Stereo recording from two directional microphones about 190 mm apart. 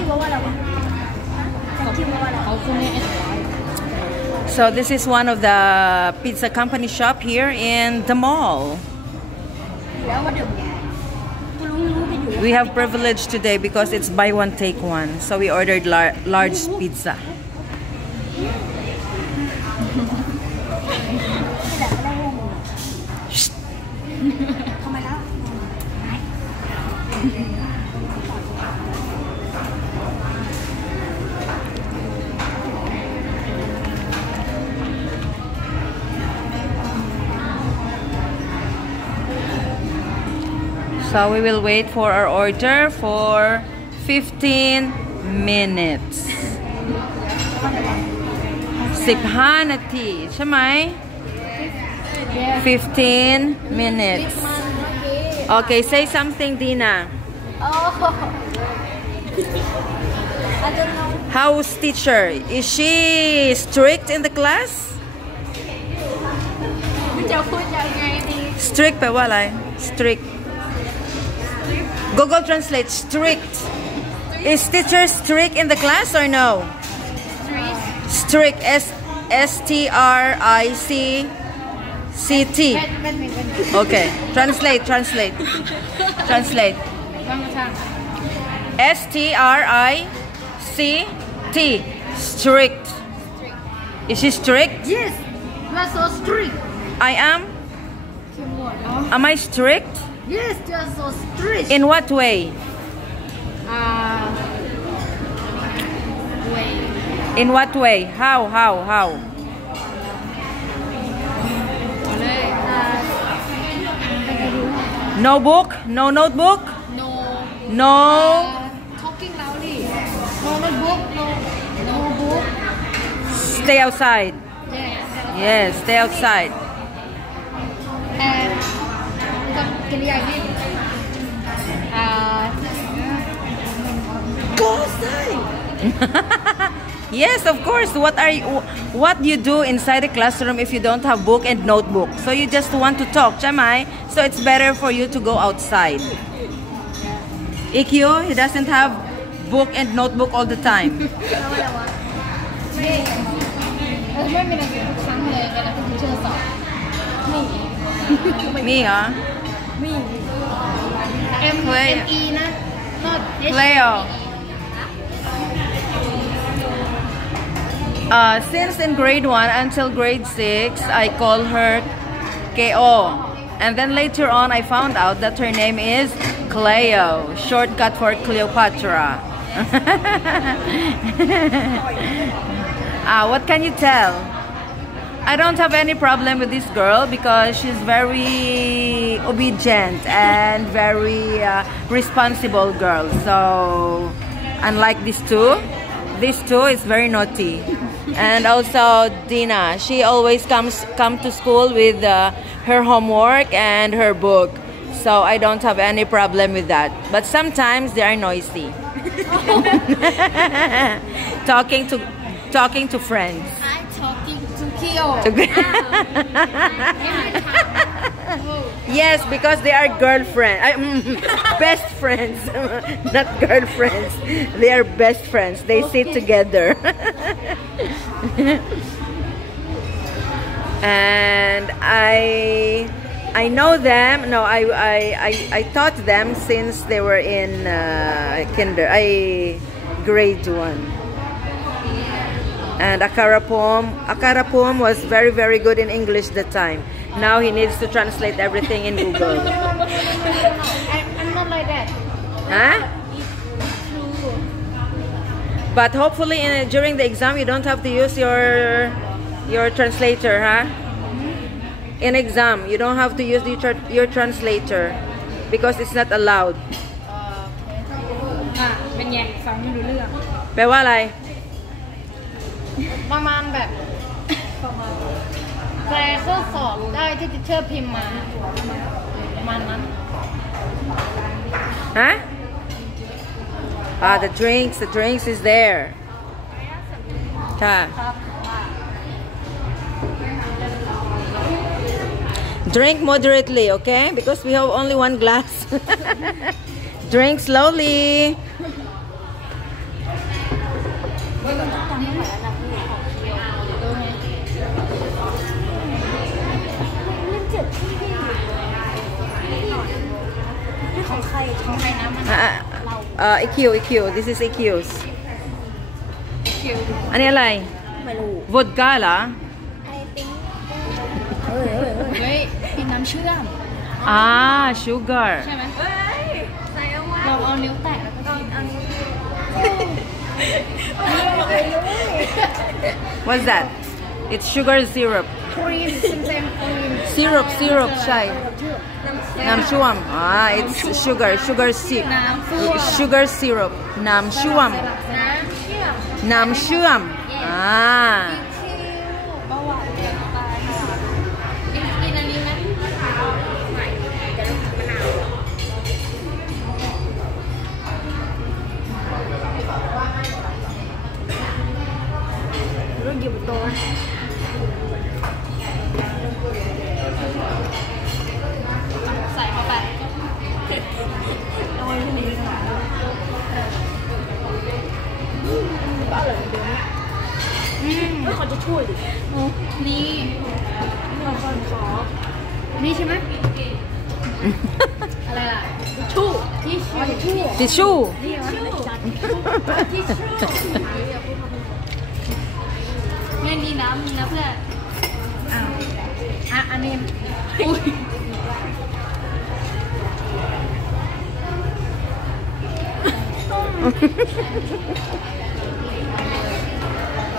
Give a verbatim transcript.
So this is one of the pizza company shop here in the mall. We have privilege today because it's buy one take one. So we ordered lar large pizza. So we will wait for our order for fifteen minutes.สิบห้านาทีใช่ไหม fifteen minutes. Okay, say something, Dina. Oh. I don't know. How's teacher? Is she strict in the class? Strict แปลว่าอะไร Strict. Google Translate. Strict. Is teacher strict in the class or no? Strict. S S T R I C C T. Okay. Translate. Translate. Translate. S T R I C T. Strict. Is she strict? Yes. You are so strict. I am. Am I strict? Yes, you are so strict. In what way? Uh, way. In what way? How? How? How? No book? No notebook? No. No. Uh, talking loudly. No notebook. No. No book. Stay outside. Yes. Yes. Stay outside. And. Uh, go outside. Yes, of course. What are you? What do you do inside a classroom if you don't have book and notebook? So you just want to talk, Chamai. So it's better for you to go outside. Ikkyo, he doesn't have book and notebook all the time. Me, huh? Me. M E na, not Leo. Uh, since in grade one until grade six, I call her K O. And then later on, I found out that her name is Cleo, shortcut for Cleopatra. Ah, what can you tell? I don't have any problem with this girl because she's very obedient and very uh, responsible girl. So, unlike these two, these two is very naughty. And also Dina, she always comes come to school with uh, her homework and her book. So I don't have any problem with that. But sometimes they are noisy. talking to talking to friends. To kill. To yes, because they are girlfriends. Best friends. Not girlfriends. They are best friends. They okay. sit together. And I I know them. No, I I I, I taught them since they were in uh, kinder. I grade one. And Akarapom, Akarapom was very, very good in English that time. Now he needs to translate everything in Google. I'm, I'm not like that. Huh? But hopefully in, during the exam you don't have to use your your translator, huh? In exam you don't have to use the, your translator because it's not allowed. อ่ะเป็นไงฟังไม่รู้เรื่องแปลว่าอะไรประมาณแบบแปลข้อสอบได้ที่ทิเชอร์พิมพ์มาประมาณนั้นฮะ Ah, the drinks, the drinks is there ค่ะ Drink moderately, okay? Because we have only one glass. Drink slowly. Uh, E Q, E Q. This is E Q's. E Q. Ano yan lai? Vodka la? I think. Wait, เป็นน้ำเชื่อม Ah, sugar. ใช่ไหมเราเอานิ้วแตะแล้วก็กินเอานิ้ว What's that? It's sugar syrup. Cream, syrup, syrup, ใช่น้ำช่วม Ah, it's sugar, sugar syrup. Sugar syrup. น้ำช่วมน้ำเชื่อม Ah. ใส่เข้าไปโรยที่นี่ค่ะก็อร่อยเดิมอืมไม่ขอจะช่วยดินี่ขอขอนี่ใช่ไหมอะไรล่ะทิชชู่ทิชชู่ทิชชู่นี่เหรอทิชชู่ไม่นี่น้ำนะเพื่อนอ้าวอ่ะอันนี้อุ้ย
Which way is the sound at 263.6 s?
5° right (ahead or behind).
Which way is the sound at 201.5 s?
10° right (ahead or behind).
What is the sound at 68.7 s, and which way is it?
Speech, 5° left (ahead or behind).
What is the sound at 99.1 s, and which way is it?
Speech, 5° left (ahead or behind).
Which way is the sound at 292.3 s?
30° left (ahead or behind).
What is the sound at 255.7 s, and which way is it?
Speech, 5° left (ahead or behind).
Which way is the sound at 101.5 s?
Centre (ahead or behind).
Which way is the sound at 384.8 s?
25° left (ahead or behind).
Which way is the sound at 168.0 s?
5° left (ahead or behind).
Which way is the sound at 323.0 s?
50° left (ahead or behind).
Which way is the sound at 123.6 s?
5° left (ahead or behind).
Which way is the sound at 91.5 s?
5° left (ahead or behind).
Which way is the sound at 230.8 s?
5° left (ahead or behind).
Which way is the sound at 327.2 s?
65° left (ahead or behind).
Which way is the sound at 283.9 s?
10° left (ahead or behind).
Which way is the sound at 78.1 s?
Centre (ahead or behind).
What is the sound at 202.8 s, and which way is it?
Speech, 5° right (ahead or behind).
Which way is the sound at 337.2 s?
25° left (ahead or behind).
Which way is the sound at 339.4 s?
20° left (ahead or behind).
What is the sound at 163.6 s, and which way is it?
Speech, 5° left (ahead or behind).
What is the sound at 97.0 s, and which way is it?
A woman's voice, 5° left (ahead or behind).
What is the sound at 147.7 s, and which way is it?
Speech, 5° right (ahead or behind).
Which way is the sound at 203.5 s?
5° left (ahead or behind).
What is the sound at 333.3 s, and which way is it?
Speech, 10° left (ahead or behind).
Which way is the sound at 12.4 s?
5° right (ahead or behind).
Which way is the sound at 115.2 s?
10° left (ahead or behind).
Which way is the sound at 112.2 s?
70° left (ahead or behind).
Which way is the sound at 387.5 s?
25° left (ahead or behind).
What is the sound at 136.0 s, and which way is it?
A woman's voice, 5° right (ahead or behind).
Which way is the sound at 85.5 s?
60° left (ahead or behind).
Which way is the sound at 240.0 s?
15° left (ahead or behind).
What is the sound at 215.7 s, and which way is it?
Snicker, centre (ahead or behind).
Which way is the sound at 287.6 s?
30° left (ahead or behind).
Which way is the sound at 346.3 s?
15° left (ahead or behind).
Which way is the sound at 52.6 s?
10° left (ahead or behind).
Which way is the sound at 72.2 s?
Centre (ahead or behind).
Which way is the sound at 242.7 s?
15° left (ahead or behind).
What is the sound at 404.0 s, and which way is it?
Speech, 10° left (ahead or behind).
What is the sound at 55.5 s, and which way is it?
Speech, 5° right (ahead or behind).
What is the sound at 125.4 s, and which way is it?
Speech, 10° left (ahead or behind).